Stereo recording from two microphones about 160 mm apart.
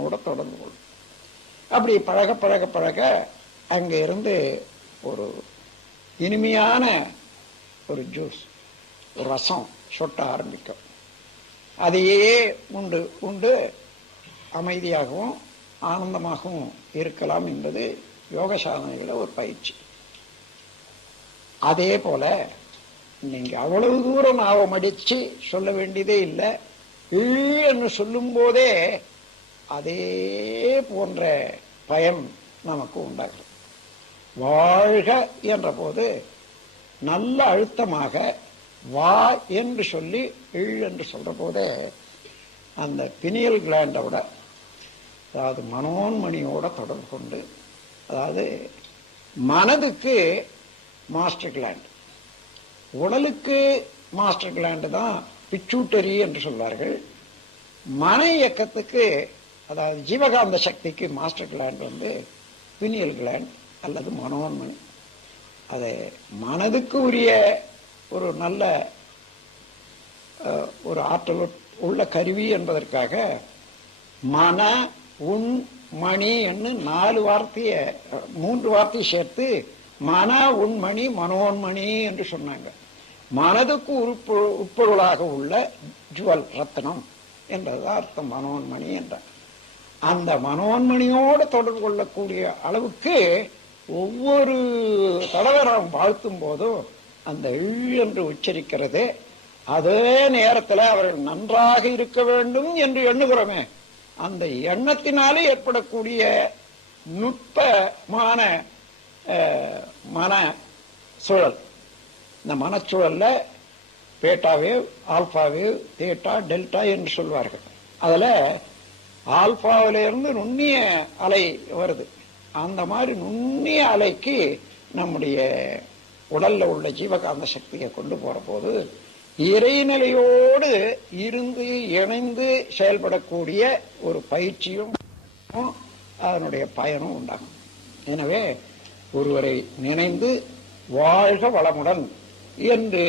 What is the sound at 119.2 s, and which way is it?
A man's voice, 40° left (ahead or behind).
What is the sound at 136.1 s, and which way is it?
A man's voice, 50° left (ahead or behind).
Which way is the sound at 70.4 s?
40° left (ahead or behind).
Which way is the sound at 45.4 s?
45° left (ahead or behind).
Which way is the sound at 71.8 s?
40° left (ahead or behind).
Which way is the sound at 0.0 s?
45° left (ahead or behind).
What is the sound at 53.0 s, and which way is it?
A man's voice, 40° left (ahead or behind).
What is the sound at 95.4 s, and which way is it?
A man's voice, 40° left (ahead or behind).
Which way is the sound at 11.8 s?
45° left (ahead or behind).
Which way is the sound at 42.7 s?
45° left (ahead or behind).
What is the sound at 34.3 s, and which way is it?
Speech, 45° left (ahead or behind).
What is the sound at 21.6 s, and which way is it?
A man's voice, 35° left (ahead or behind).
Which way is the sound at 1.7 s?
35° left (ahead or behind).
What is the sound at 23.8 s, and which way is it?
Speech, 45° left (ahead or behind).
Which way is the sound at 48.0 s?
45° left (ahead or behind).